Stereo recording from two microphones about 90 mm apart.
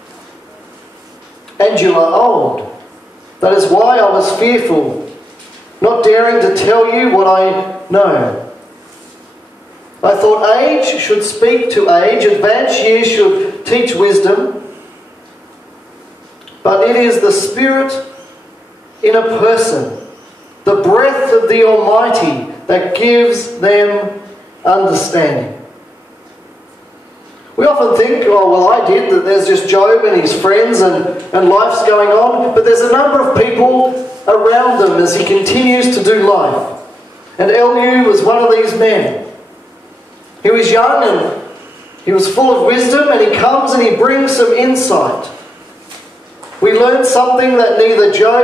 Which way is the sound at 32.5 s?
30° left (ahead or behind).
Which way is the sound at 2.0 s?
5° left (ahead or behind).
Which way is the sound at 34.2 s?
30° left (ahead or behind).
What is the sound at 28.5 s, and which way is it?
A man's voice, 30° left (ahead or behind).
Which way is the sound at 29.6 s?
35° left (ahead or behind).